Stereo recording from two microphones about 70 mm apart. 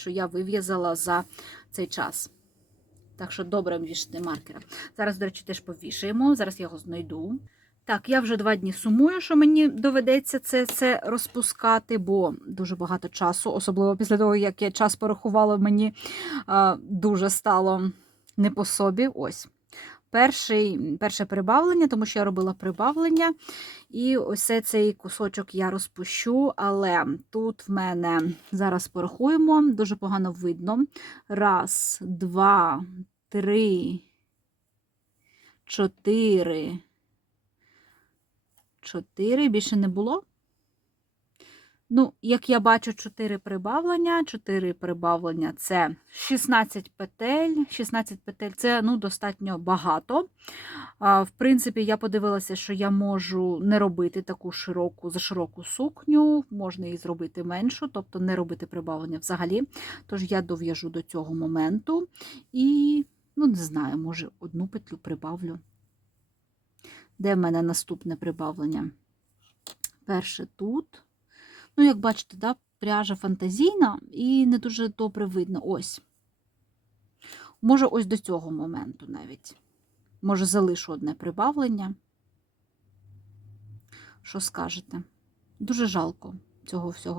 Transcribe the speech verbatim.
що я вив'язала за цей час. Так що добре вішати маркером. Зараз, до речі, теж повішаємо. Зараз я його знайду. Так, я вже два дні сумую, що мені доведеться це, це розпускати, бо дуже багато часу, особливо після того, як я час порахувала, мені а, дуже стало не по собі. Ось. Перший, перше прибавлення, тому що я робила прибавлення, і ось цей кусочок я розпущу, але тут в мене, зараз порахуємо, дуже погано видно. Раз, два, три, чотири, чотири, більше не було. Ну, як я бачу, чотири прибавлення, чотири прибавлення – це шістнадцять петель, шістнадцять петель – це, ну, достатньо багато. В принципі, я подивилася, що я можу не робити таку широку, за широку сукню, можна її зробити меншу, тобто не робити прибавлення взагалі. Тож я дов'яжу до цього моменту і, ну, не знаю, може одну петлю прибавлю. Де в мене наступне прибавлення? Перше тут. Ну, як бачите, да, пряжа фантазійна і не дуже добре видно. Ось. Може, ось до цього моменту навіть. Може, залишу одне прибавлення. Що скажете? Дуже жалко цього всього.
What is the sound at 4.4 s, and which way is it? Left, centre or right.
Speech, right.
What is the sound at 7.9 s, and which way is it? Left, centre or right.
Speech, right.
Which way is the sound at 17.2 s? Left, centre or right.
Right.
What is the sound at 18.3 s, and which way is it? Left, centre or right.
Speech, right.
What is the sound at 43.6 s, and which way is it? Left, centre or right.
Speech, right.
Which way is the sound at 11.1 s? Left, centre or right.
Right.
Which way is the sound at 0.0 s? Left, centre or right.
Right.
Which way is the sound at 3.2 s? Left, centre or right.
Right.